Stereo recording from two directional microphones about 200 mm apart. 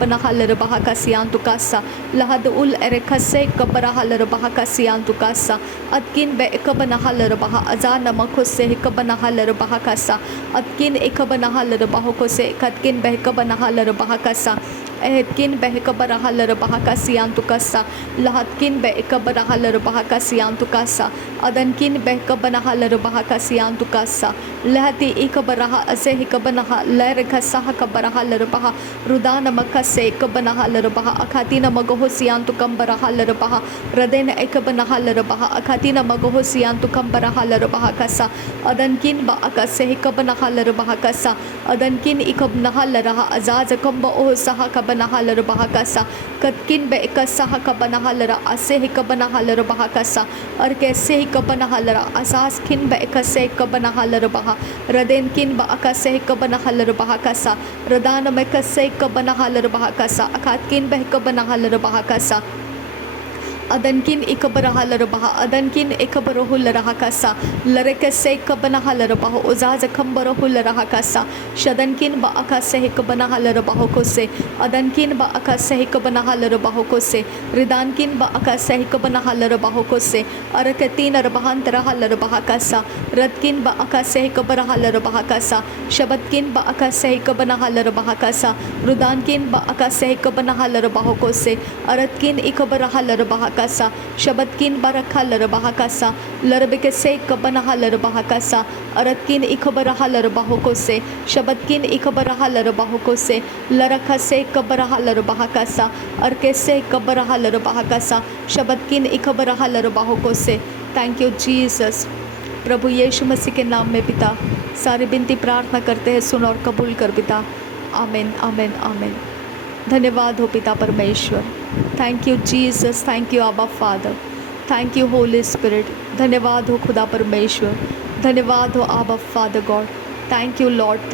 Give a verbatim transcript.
Panahalara bahakasiyan tukasa lahaduul erekase kaparahalara bahakasiyan tukasa atkin be ekabanahalara baha azana makhose ekabanahalara bahakasa atkin ekabanahalara bahakose katkin be ekabanahalara bahakasa ehetkin be ekabanahalara bahakasiyan tukasa lahatkin be ekabanahalara bahakasiyan tukasa adankin be ekabanahalara bahakasiyan tukasa lahati ekabaraha ase ekabanaha lerekasa kabarahalara baha rudana makas se ekabanahalara baha akatina magohosiyantu kambarahalara baha radena ekabanahalara baha akatina magohosiyantu kambarahalara baha kasa adankin ba akase ekabanahalara baha kasa adankin ikabnahalara azaza kamba oh saha kabanahalara baha kasa katkin be ekasaha kabanahalara ase ekabanahalara baha kasa ar kaise ekabanahalara asas kin be ekase ekabanahalara baha radenkin ba akase ekabanahalara baha kasa radana mekase ekabanahalara bahakasa akatkin behkabanahalara bahakasa adankin ikabarahalara baha adankin ikabarahullara hakasa larekase ikabanahalara baha uzaza kambarahullara hakasa shadankin ba akase ikabanahalara baha kose adankin ba akase ikabanahalara baha kose ridankin ba akase ikabanahalara baha kose arakatina rabahantarahalara bahakasa radkin ba akase ikabarahalara bahakasa shabatkin ba akase ikabanahalara bahakasa rudankin ba akase ikabanahalara baha kose aratkin ikabarahalara bahakasa shabatkin barakhalara bahakasa larbekase kabanahalara bahakasa aratkin ikabarahalara bahokose shabatkin ikabarahalara bahokose larakase kabarahalara bahakasa arkese kabarahalara bahakasa shabatkin ikabarahalara bahokose. Thank you Jesus. प्रभु यीशु मसीह के नाम में पिता सारी विनती प्रार्थना करते हैं, सुन और कबूल कर पिता. आमीन आमीन आमीन. धन्यवाद हो पिता परमेश्वर. Thank you Jesus. Thank you आबा father. Thank you Holi spirit. धन्यवाद हो खुदा परमेश्वर. धन्यवाद हो आबा father God. Thank you Lord.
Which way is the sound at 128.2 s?
40° right (ahead or behind).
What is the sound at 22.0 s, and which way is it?
A woman's voice, 40° right (ahead or behind).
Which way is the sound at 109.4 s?
40° right (ahead or behind).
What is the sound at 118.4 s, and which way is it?
Speech, 45° right (ahead or behind).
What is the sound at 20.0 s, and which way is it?
Speech, 45° right (ahead or behind).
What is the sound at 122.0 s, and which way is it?
Speech, 35° right (ahead or behind).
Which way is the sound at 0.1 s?
45° right (ahead or behind).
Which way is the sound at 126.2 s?
40° right (ahead or behind).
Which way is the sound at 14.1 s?
45° right (ahead or behind).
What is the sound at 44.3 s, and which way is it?
A woman's voice, 40° right (ahead or behind).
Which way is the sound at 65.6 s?
45° right (ahead or behind).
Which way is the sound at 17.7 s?
45° right (ahead or behind).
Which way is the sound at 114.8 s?
40° right (ahead or behind).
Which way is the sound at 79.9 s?
40° right (ahead or behind).